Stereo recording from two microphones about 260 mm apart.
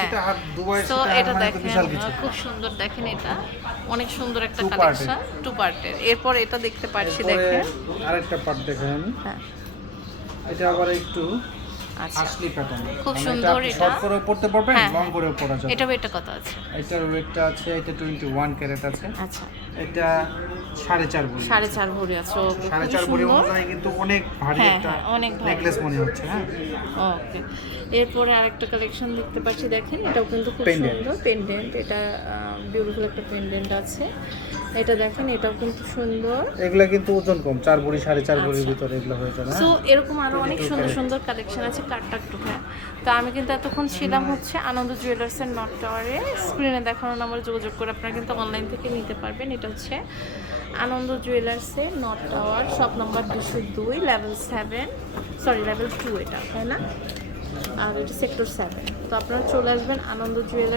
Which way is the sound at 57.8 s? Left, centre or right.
Centre.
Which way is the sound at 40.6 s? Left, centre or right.
Centre.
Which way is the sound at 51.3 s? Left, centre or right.
Centre.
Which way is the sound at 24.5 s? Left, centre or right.
Right.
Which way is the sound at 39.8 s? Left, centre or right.
Centre.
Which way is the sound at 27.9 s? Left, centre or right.
Right.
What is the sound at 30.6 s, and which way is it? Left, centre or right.
A woman's voice, centre.